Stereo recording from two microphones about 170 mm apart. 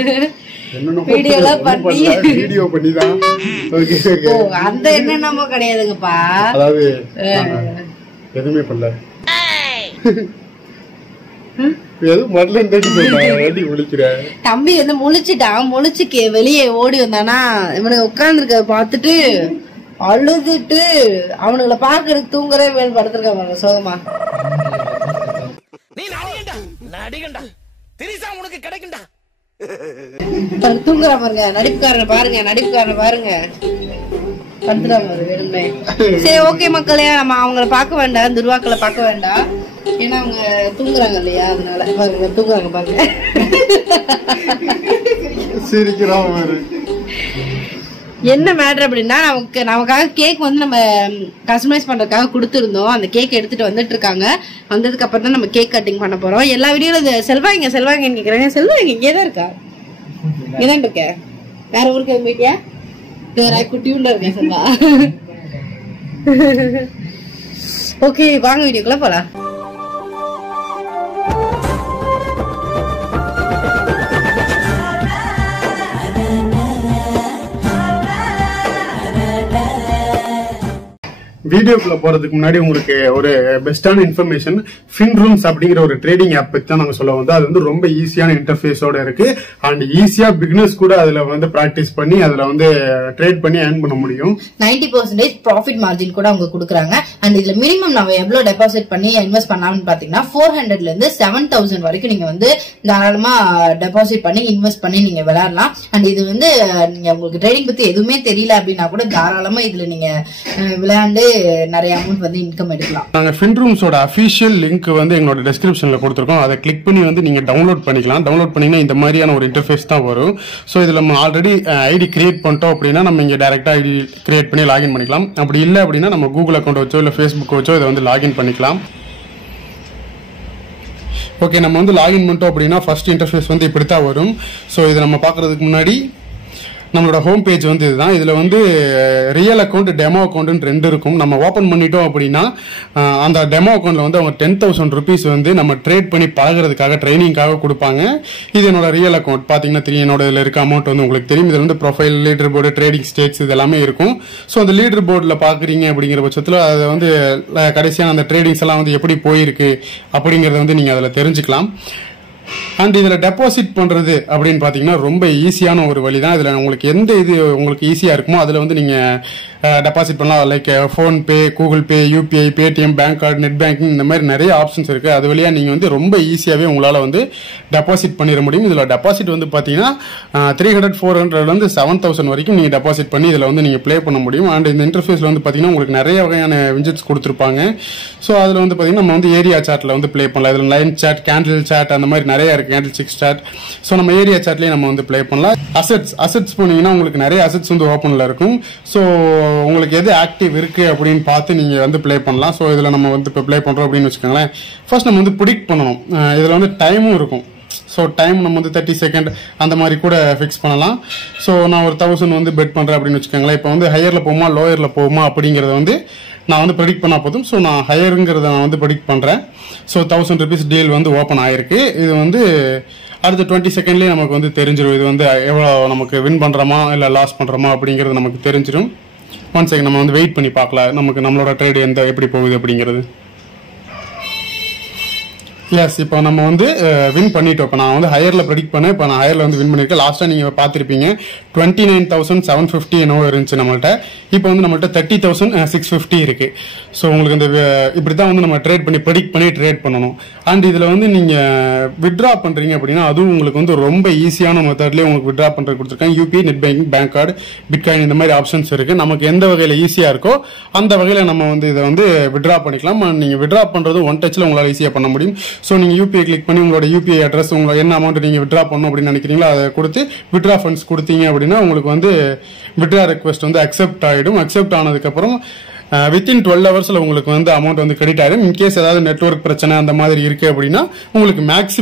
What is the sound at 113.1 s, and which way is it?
Speech, 30° right (ahead or behind).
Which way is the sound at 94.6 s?
20° right (ahead or behind).